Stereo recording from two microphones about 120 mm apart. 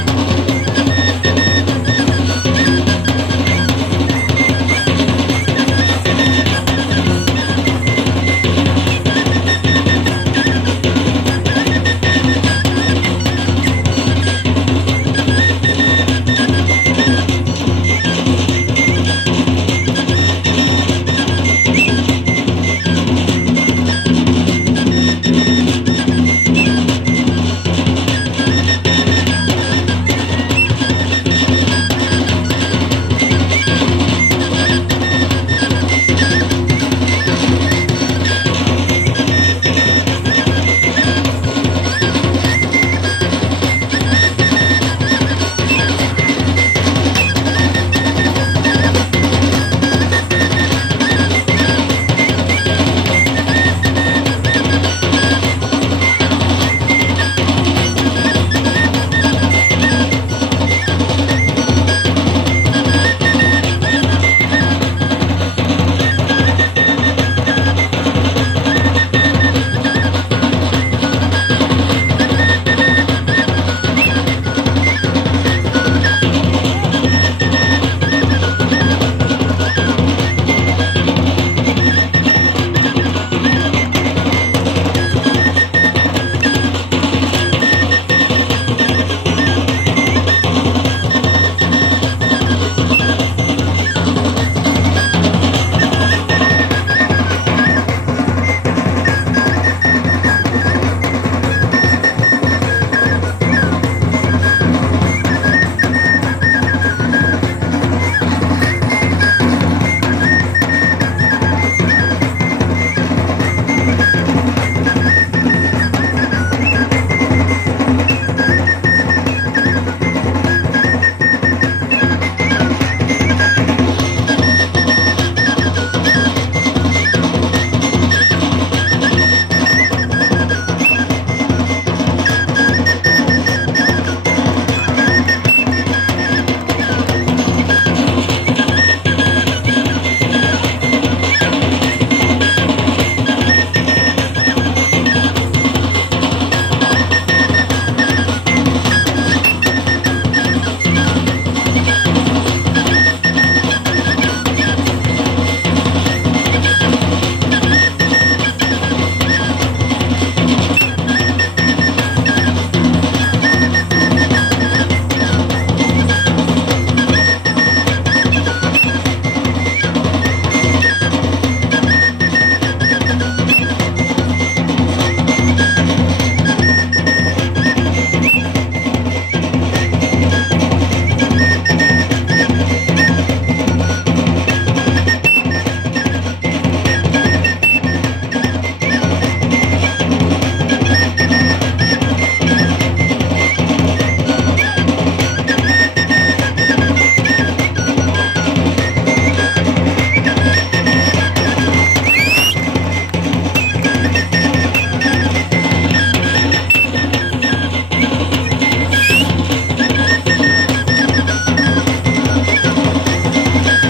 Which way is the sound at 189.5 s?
40° left (ahead or behind).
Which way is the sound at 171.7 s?
35° left (ahead or behind).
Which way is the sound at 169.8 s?
40° left (ahead or behind).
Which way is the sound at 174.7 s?
35° left (ahead or behind).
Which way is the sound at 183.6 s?
35° left (ahead or behind).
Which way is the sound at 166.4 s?
40° left (ahead or behind).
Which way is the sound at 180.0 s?
35° left (ahead or behind).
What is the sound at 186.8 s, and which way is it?
Music, 35° left (ahead or behind).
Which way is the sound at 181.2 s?
35° left (ahead or behind).